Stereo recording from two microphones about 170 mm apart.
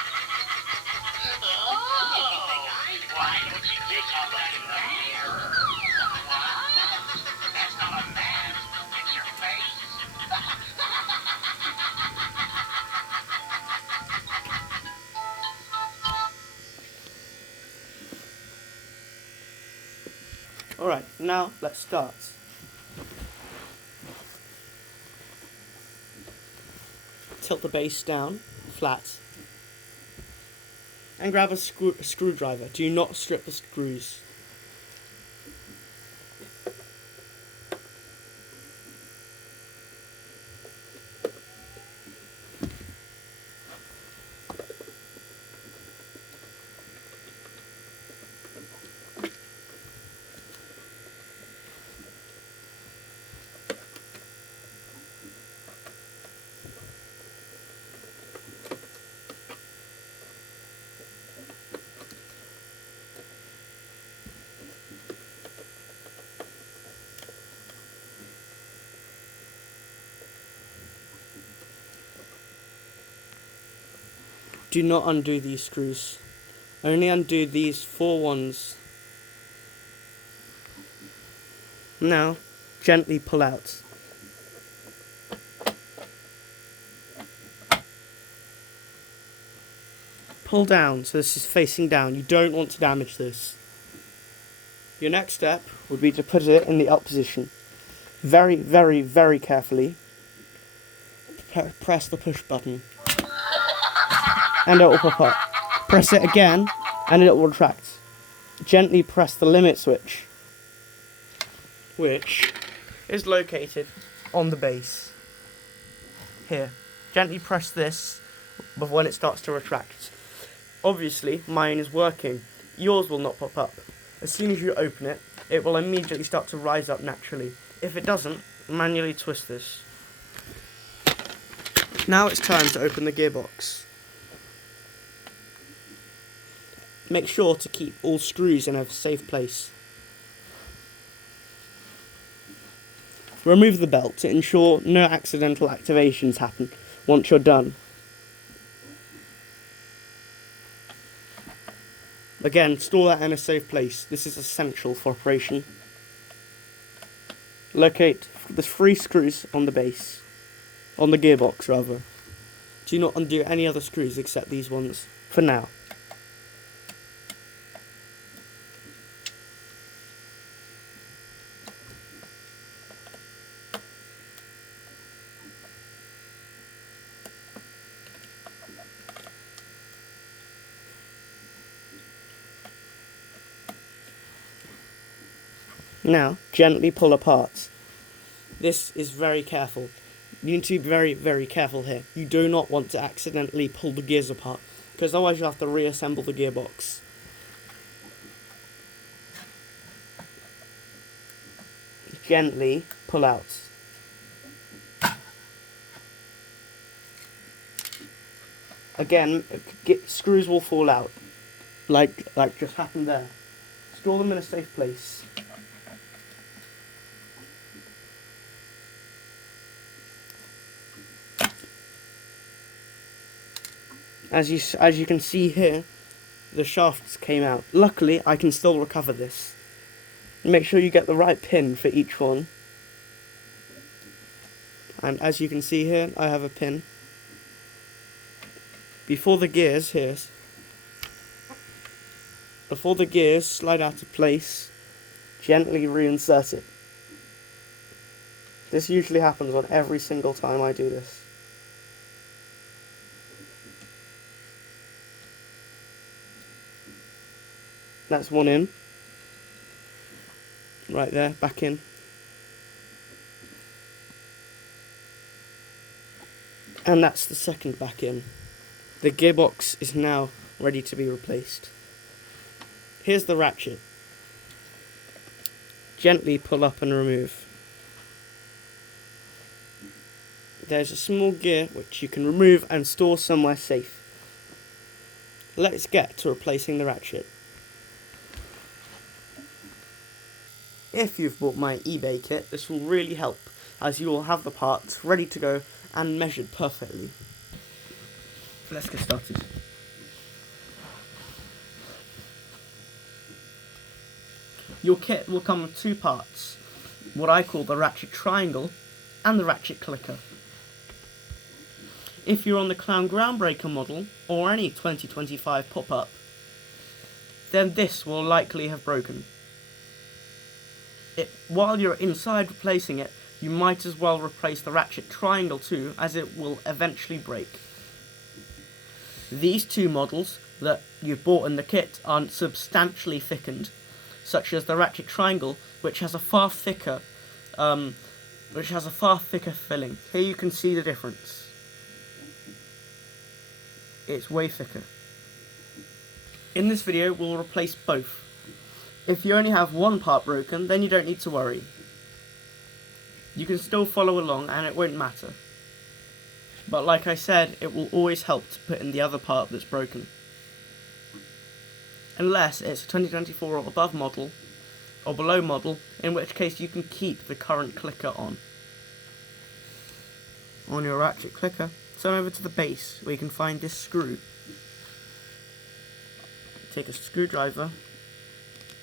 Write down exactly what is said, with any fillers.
Why don't you pick up that man? What? That's not a man. It's your face. Alright, now let's start. Tilt the base down, flat. And grab a, screw a screwdriver. Do not strip the screws. Do not undo these screws. Only undo these four ones. Now, gently pull out. Pull down, so this is facing down. You don't want to damage this. Your next step would be to put it in the up position. Very, very, very carefully. Press the push button. And it will pop up. Press it again, and it will retract. Gently press the limit switch, which is located on the base. Here. Gently press this when it starts to retract. Obviously, mine is working. Yours will not pop up. As soon as you open it, it will immediately start to rise up naturally. If it doesn't, manually twist this. Now it's time to open the gearbox. Make sure to keep all screws in a safe place. Remove the belt to ensure no accidental activations happen once you're done. Again, store that in a safe place. This is essential for operation. Locate the three screws on the base. On the gearbox, rather. Do not undo any other screws except these ones, for now. Now, gently pull apart. This is very careful. You need to be very, very careful here. You do not want to accidentally pull the gears apart, because otherwise you'll have to reassemble the gearbox. Gently pull out. Again, get, screws will fall out, like like just happened there. Store them in a safe place. As you as you can see here, the shafts came out. Luckily, I can still recover this. Make sure you get the right pin for each one. And as you can see here, I have a pin. Before the gears, here, before the gears slide out of place, gently reinsert it. This usually happens on every single time I do this. That's one in. Right there, back in. And that's the second back in. The gearbox is now ready to be replaced. Here's the ratchet. Gently pull up and remove. There's a small gear which you can remove and store somewhere safe. Let's get to replacing the ratchet. If you've bought my eBay kit, this will really help, as you will have the parts ready to go and measured perfectly. Let's get started. Your kit will come with two parts, what I call the ratchet triangle and the ratchet clicker. If you're on the Clown Groundbreaker model, or any twenty twenty-five pop-up, then this will likely have broken. It, while you're inside replacing it, you might as well replace the ratchet triangle too, as it will eventually break. These two models that you've bought in the kit are substantially thickened, such as the ratchet triangle, which has a far thicker, um, which has a far thicker filling. Here you can see the difference. It's way thicker. In this video, we'll replace both. If you only have one part broken, then you don't need to worry. You can still follow along and it won't matter. But like I said, it will always help to put in the other part that's broken. Unless it's a twenty twenty-four or above model, or below model, in which case you can keep the current clicker on. On your ratchet clicker, turn over to the base where you can find this screw. Take a screwdriver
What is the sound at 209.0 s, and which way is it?
Speech, 55° left (ahead or behind).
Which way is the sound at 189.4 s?
40° left (ahead or behind).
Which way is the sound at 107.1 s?
50° left (ahead or behind).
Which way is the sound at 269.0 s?
55° left (ahead or behind).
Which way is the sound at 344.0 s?
20° left (ahead or behind).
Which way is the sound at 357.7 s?
5° left (ahead or behind).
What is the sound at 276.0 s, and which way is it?
Speech, 65° left (ahead or behind).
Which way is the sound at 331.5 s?
25° left (ahead or behind).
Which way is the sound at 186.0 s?
55° left (ahead or behind).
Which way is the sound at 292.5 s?
5° left (ahead or behind).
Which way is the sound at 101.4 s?
45° left (ahead or behind).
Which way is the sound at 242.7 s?
35° left (ahead or behind).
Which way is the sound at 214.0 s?
55° left (ahead or behind).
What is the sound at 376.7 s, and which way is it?
Speech, 30° left (ahead or behind).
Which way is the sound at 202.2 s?
55° left (ahead or behind).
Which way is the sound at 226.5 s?
40° left (ahead or behind).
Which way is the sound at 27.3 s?
40° left (ahead or behind).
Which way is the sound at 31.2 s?
50° left (ahead or behind).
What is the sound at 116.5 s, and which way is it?
Speech, 15° left (ahead or behind).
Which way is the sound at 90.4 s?
70° left (ahead or behind).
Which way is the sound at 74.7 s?
45° left (ahead or behind).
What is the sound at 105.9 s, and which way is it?
Speech, 50° left (ahead or behind).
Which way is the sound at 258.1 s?
55° left (ahead or behind).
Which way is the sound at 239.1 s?
65° left (ahead or behind).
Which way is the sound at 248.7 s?
60° left (ahead or behind).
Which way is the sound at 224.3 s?
60° left (ahead or behind).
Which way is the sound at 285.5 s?
40° left (ahead or behind).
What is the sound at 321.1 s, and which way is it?
Speech, 25° left (ahead or behind).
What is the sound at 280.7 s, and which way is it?
Speech, 45° left (ahead or behind).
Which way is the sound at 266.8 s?
60° left (ahead or behind).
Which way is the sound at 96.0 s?
55° left (ahead or behind).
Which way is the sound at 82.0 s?
60° left (ahead or behind).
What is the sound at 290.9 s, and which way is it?
Speech, 15° left (ahead or behind).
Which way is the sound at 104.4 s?
15° right (ahead or behind).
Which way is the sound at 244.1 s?
60° left (ahead or behind).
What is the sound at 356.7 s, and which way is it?
Speech, 25° left (ahead or behind).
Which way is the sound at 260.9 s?
45° left (ahead or behind).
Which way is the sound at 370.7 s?
20° left (ahead or behind).